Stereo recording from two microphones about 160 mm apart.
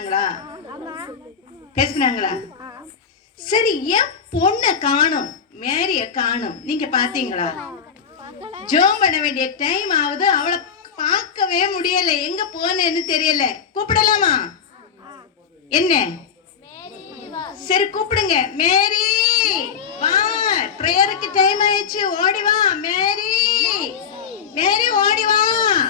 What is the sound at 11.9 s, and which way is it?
A woman's voice, 25° left (ahead or behind).